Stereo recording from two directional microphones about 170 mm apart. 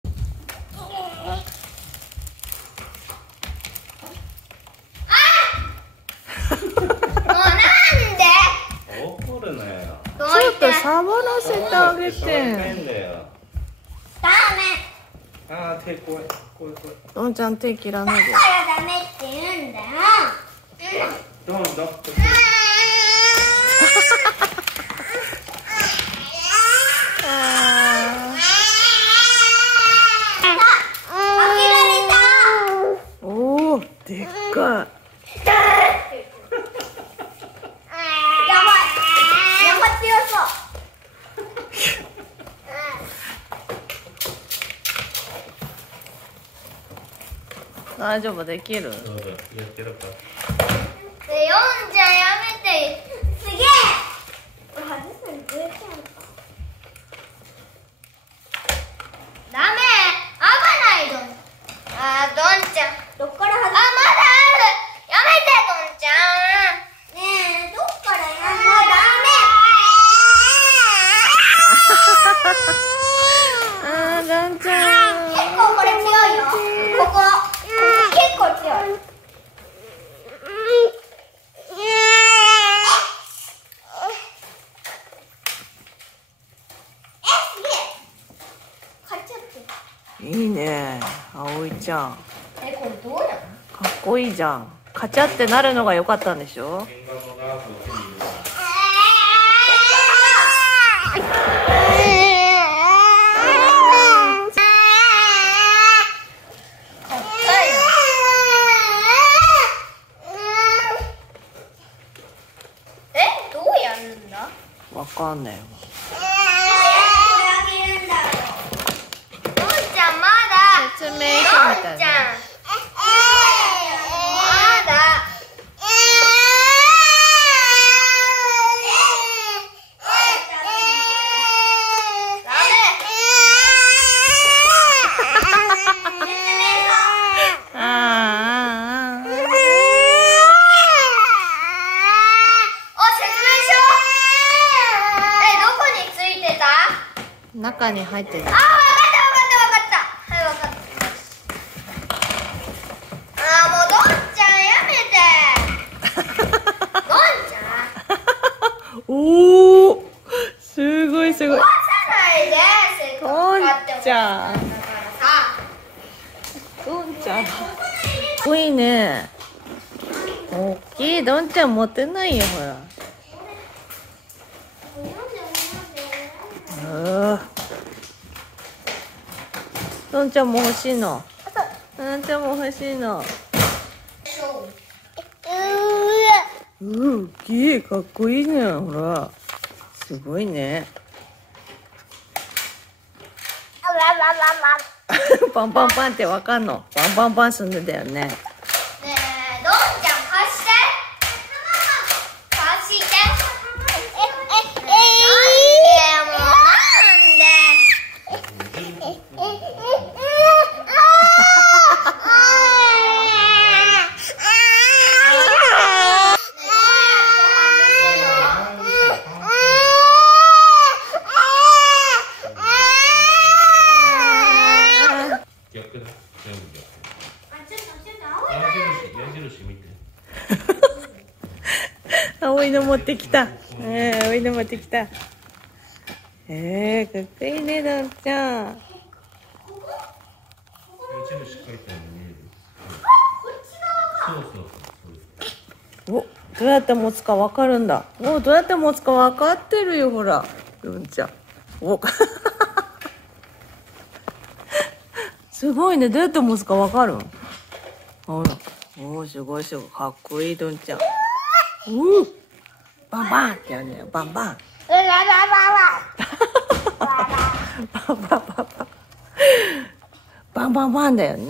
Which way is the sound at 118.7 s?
15° left (ahead or behind).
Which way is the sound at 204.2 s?
30° left (ahead or behind).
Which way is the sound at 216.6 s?
90° left.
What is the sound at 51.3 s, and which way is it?
A child's voice, 15° right (ahead or behind).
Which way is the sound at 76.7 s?
20° left (ahead or behind).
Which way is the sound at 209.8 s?
15° left (ahead or behind).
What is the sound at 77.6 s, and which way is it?
Children playing, 5° right (ahead or behind).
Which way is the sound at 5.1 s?
55° left (ahead or behind).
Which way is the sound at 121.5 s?
10° left (ahead or behind).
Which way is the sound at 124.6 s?
15° left (ahead or behind).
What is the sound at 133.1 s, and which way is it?
Baby cry, centre (ahead or behind).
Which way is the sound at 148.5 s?
10° left (ahead or behind).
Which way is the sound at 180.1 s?
5° left (ahead or behind).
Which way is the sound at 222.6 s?
15° right (ahead or behind).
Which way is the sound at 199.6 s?
10° right (ahead or behind).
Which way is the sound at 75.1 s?
20° left (ahead or behind).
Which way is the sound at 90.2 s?
15° left (ahead or behind).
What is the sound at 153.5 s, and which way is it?
Children playing, 15° left (ahead or behind).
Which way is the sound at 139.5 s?
15° left (ahead or behind).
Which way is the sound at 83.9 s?
15° left (ahead or behind).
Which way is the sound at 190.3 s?
10° left (ahead or behind).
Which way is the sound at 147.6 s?
25° right (ahead or behind).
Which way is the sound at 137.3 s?
5° right (ahead or behind).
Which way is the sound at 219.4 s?
10° left (ahead or behind).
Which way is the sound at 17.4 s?
20° left (ahead or behind).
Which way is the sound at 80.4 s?
5° right (ahead or behind).